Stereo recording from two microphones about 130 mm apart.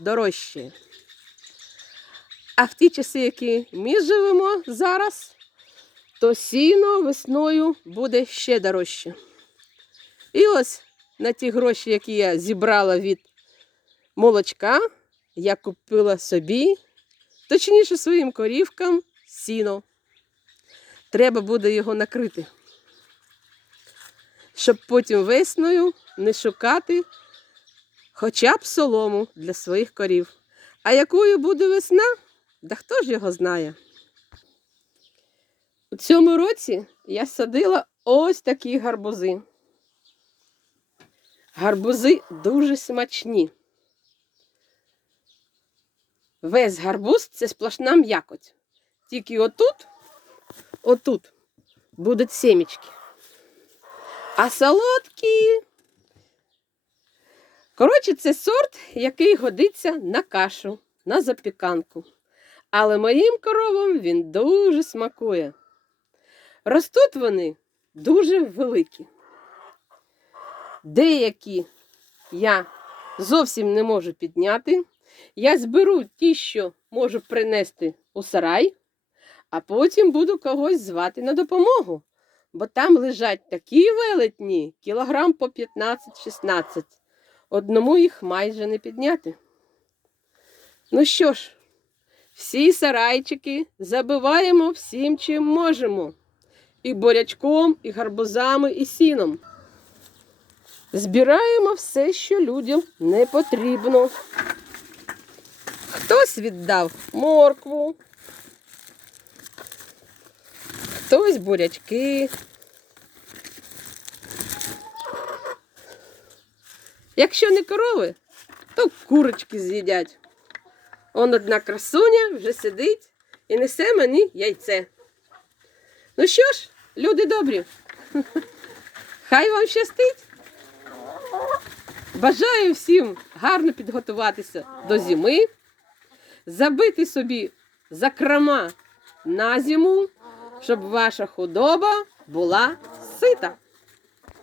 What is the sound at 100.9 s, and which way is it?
Speech, 5° right (ahead or behind).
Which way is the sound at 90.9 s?
Centre (ahead or behind).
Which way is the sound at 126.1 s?
Centre (ahead or behind).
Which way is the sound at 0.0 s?
5° left (ahead or behind).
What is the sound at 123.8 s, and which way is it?
Speech, centre (ahead or behind).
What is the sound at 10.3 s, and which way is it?
Speech, centre (ahead or behind).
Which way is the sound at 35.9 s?
Centre (ahead or behind).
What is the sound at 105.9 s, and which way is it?
Speech, 5° right (ahead or behind).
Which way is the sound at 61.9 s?
5° right (ahead or behind).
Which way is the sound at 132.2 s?
Centre (ahead or behind).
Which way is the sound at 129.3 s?
5° left (ahead or behind).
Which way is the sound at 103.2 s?
15° right (ahead or behind).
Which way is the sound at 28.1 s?
Centre (ahead or behind).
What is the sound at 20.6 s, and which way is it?
A man's voice, centre (ahead or behind).